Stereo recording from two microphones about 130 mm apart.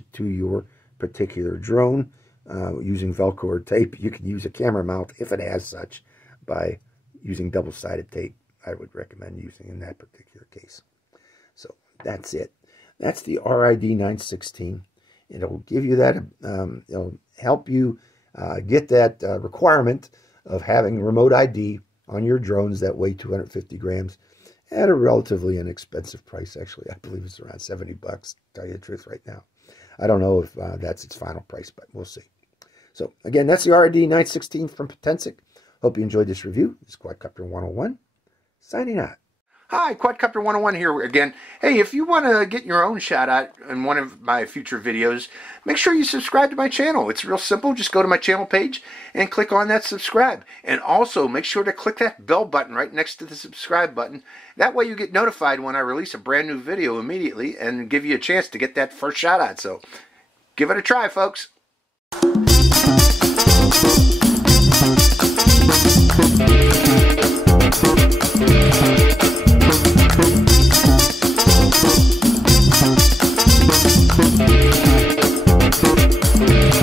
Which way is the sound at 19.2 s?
30° left (ahead or behind).